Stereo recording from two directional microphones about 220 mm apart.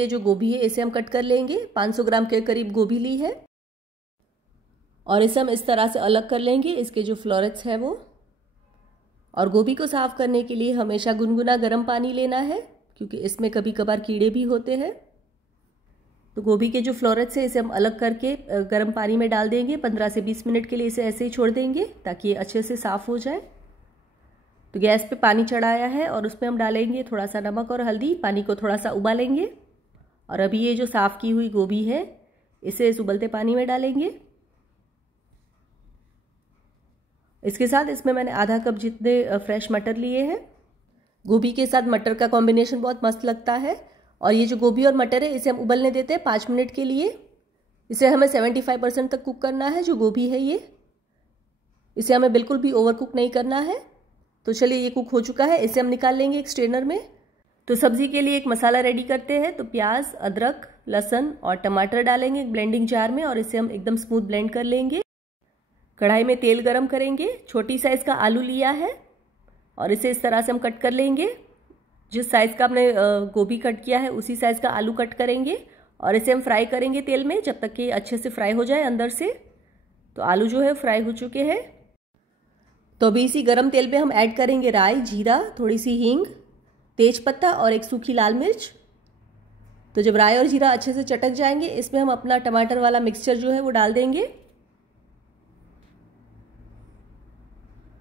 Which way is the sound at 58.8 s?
10° right (ahead or behind).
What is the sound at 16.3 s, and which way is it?
A woman's voice, 10° right (ahead or behind).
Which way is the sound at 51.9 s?
20° right (ahead or behind).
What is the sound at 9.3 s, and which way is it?
A woman's voice, 20° right (ahead or behind).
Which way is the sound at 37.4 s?
10° right (ahead or behind).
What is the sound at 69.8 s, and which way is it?
A woman's voice, 15° right (ahead or behind).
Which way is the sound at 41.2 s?
20° right (ahead or behind).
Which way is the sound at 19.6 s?
10° right (ahead or behind).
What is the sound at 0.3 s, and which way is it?
A woman's voice, 20° right (ahead or behind).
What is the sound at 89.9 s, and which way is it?
A woman's voice, 25° right (ahead or behind).